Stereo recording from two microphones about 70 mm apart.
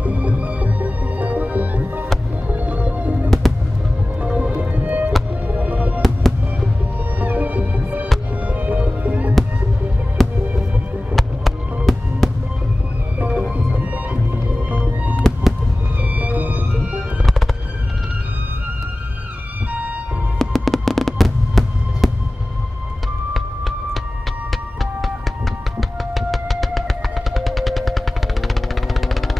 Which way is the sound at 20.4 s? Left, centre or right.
Centre.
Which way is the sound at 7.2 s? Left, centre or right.
Right.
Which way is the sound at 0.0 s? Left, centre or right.
Right.